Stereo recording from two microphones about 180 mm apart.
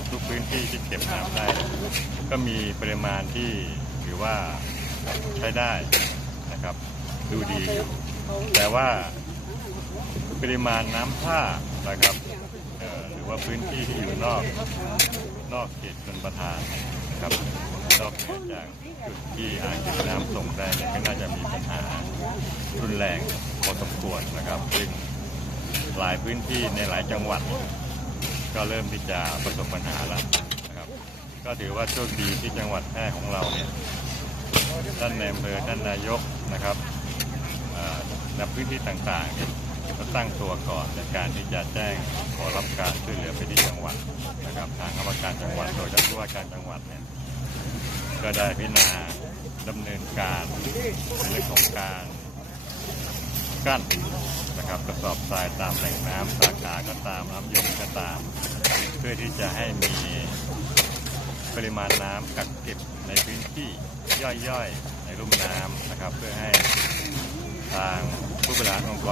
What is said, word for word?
ทุกพื้นที่ที่เก็บน้ำได้ก็มีปริมาณที่ถือว่าใช้ได้นะครับดูดีอยู่แต่ว่าปริมาณน้ำท่านะครับหรือว่าพื้นที่ที่อยู่นอกนอกเขตชลประทานนะครับนอกจากจุดที่อ่างเก็บน้ำส่งได้เนี่ยก็น่าจะมีปัญหารุนแรงพอสมควรนะครับซึ่งหลายพื้นที่ในหลายจังหวัดก็เริ่มที่จะประสบปัญหาแล้วนะครับก็ถือว่าโชคดีที่จังหวัดแพร่ของเราเนี่ยท่านนายอำเภอท่านนายกนะครับในพื้นที่ต่างๆเนี่ยก็ตั้งตัวก่อนในการที่จะแจ้งขอรับการช่วยเหลือไปที่จังหวัดนะครับทางคณะกรรมการจังหวัดโดยท่านผู้ว่าการจังหวัดเนี่ยก็ได้พิจารณาดำเนินการในเรื่องของการกั้นนะครับกระสอบทรายตามแหล่งน้ำสาขาก็ตามน้ำยมก็ตามเพื่อที่จะให้มีปริมาณน้ำกักเก็บในพื้นที่ย่อยๆในลุ่มน้ำนะครับเพื่อให้ทางผู้บริหารองค์กร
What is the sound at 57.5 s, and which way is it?
Speech, 65° left (ahead or behind).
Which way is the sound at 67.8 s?
10° right (ahead or behind).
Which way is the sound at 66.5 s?
65° left (ahead or behind).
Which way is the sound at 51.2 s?
60° left (ahead or behind).